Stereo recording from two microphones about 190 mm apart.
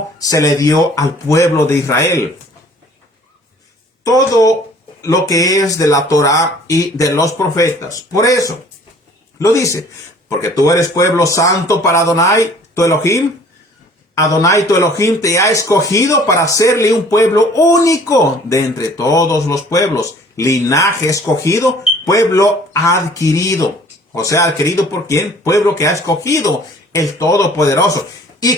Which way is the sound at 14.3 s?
15° left (ahead or behind).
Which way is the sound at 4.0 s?
20° left (ahead or behind).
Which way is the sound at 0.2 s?
20° left (ahead or behind).